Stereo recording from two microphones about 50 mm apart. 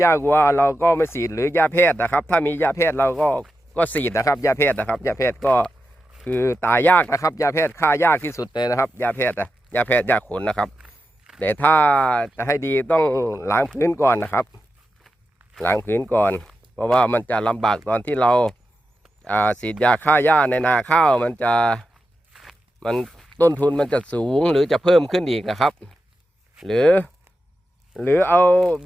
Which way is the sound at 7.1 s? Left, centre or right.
Left.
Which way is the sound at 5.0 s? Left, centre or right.
Left.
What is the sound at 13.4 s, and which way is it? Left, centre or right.
Speech, left.